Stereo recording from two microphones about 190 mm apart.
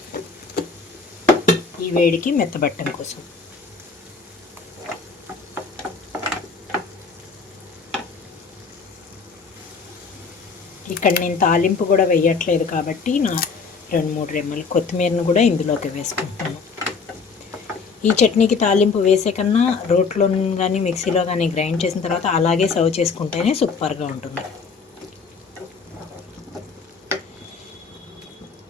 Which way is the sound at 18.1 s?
40° left (ahead or behind).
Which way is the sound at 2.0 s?
50° left (ahead or behind).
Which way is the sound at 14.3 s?
45° left (ahead or behind).